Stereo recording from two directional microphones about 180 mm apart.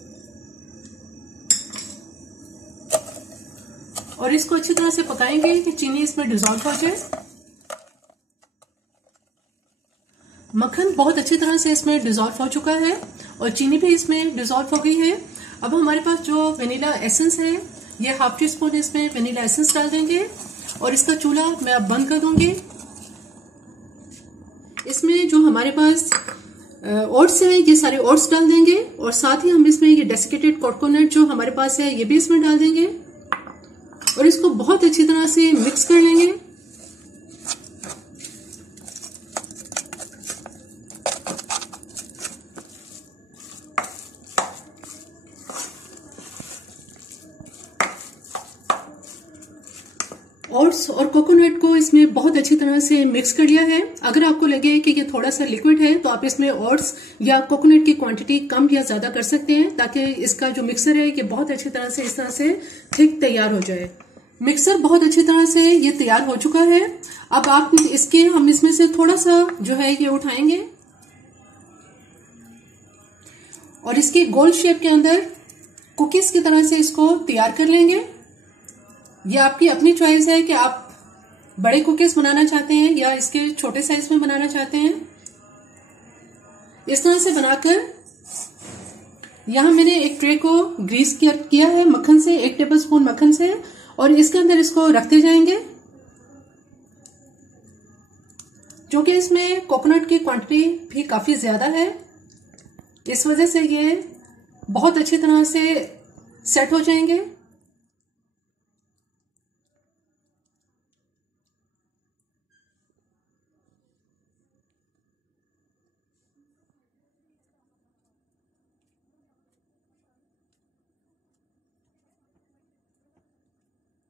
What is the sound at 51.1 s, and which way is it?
Speech, 60° left (ahead or behind).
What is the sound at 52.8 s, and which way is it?
Speech, 60° left (ahead or behind).